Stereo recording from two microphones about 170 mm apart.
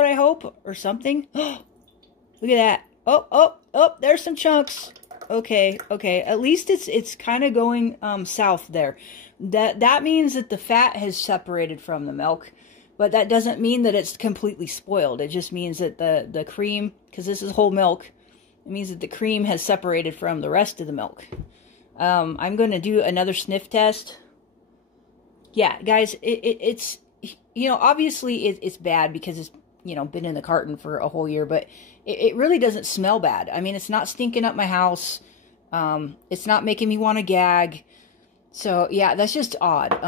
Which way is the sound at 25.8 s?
50° left (ahead or behind).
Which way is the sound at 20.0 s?
45° left (ahead or behind).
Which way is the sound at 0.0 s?
50° left (ahead or behind).